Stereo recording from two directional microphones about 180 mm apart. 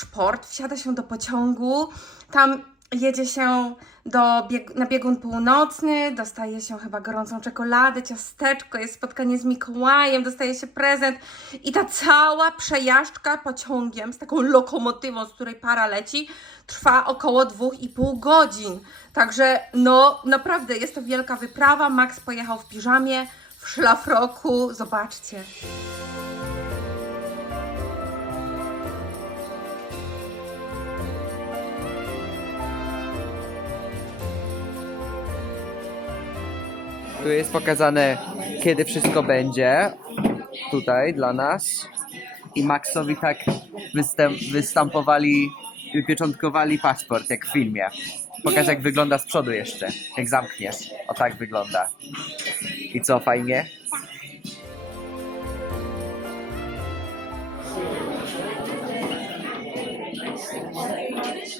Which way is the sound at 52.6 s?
15° right (ahead or behind).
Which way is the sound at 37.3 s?
Centre (ahead or behind).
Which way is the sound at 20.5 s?
25° right (ahead or behind).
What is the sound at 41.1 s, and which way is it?
Speech, centre (ahead or behind).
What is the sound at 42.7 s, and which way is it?
Speech, 10° left (ahead or behind).